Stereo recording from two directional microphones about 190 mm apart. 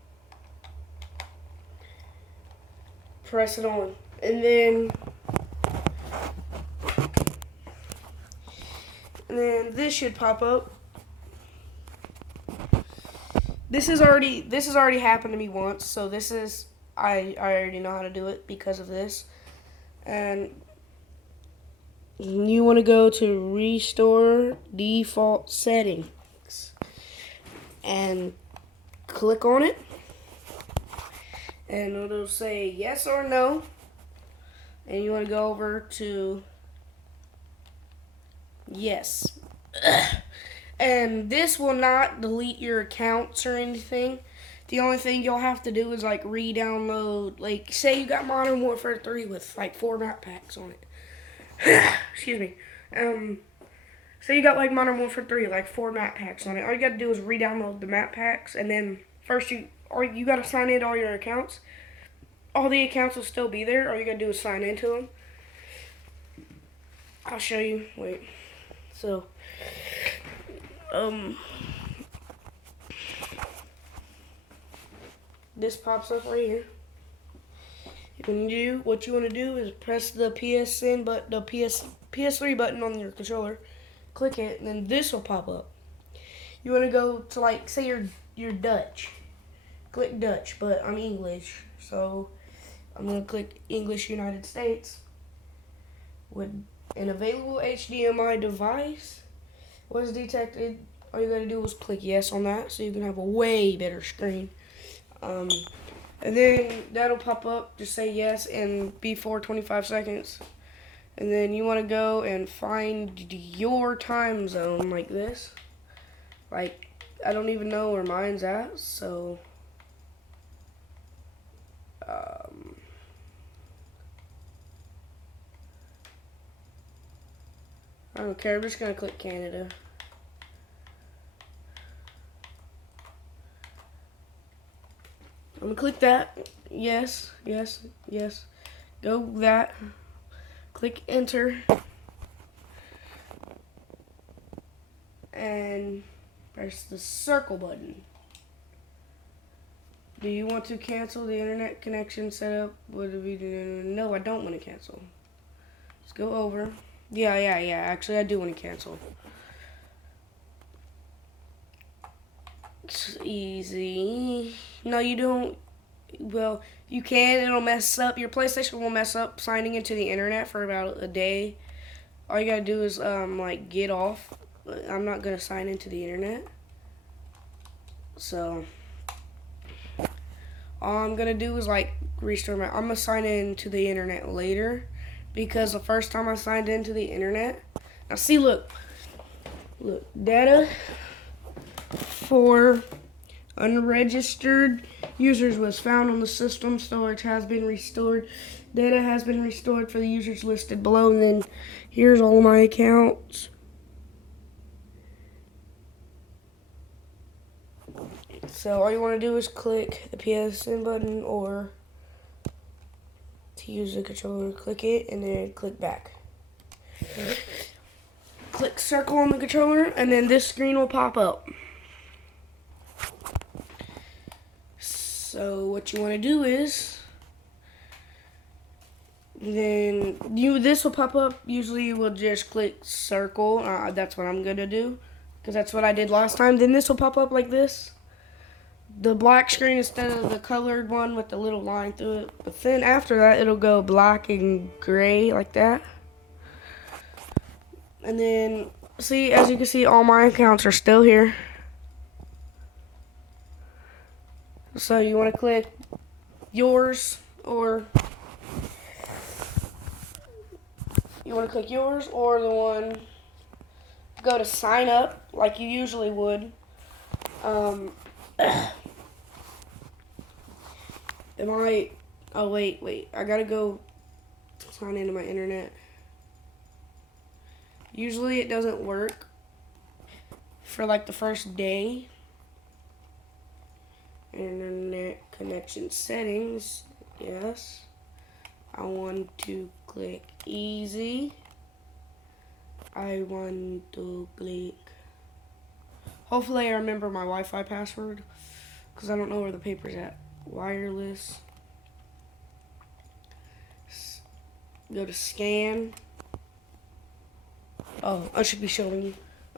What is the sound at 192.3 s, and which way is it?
Speech, 40° left (ahead or behind).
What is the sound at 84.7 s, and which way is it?
Speech, 45° left (ahead or behind).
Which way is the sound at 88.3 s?
35° left (ahead or behind).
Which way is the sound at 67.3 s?
Centre (ahead or behind).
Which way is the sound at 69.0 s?
20° left (ahead or behind).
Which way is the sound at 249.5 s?
30° left (ahead or behind).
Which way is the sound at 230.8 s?
30° left (ahead or behind).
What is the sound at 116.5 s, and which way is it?
Speech, 15° left (ahead or behind).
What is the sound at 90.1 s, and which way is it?
Speech, 55° left (ahead or behind).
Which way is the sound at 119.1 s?
20° left (ahead or behind).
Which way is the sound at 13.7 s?
30° left (ahead or behind).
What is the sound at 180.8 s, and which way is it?
Speech, 10° left (ahead or behind).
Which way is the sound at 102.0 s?
10° left (ahead or behind).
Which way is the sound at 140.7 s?
35° left (ahead or behind).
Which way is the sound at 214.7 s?
10° right (ahead or behind).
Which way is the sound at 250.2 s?
60° left (ahead or behind).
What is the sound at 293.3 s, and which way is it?
Speech, 15° left (ahead or behind).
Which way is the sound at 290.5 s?
25° left (ahead or behind).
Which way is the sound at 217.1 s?
10° left (ahead or behind).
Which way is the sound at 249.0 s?
45° left (ahead or behind).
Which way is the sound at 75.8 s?
50° left (ahead or behind).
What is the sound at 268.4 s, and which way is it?
Hiccup, 40° left (ahead or behind).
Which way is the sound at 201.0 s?
25° left (ahead or behind).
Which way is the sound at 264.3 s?
25° left (ahead or behind).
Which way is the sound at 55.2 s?
20° left (ahead or behind).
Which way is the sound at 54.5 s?
Centre (ahead or behind).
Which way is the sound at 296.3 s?
10° left (ahead or behind).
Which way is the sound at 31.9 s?
30° right (ahead or behind).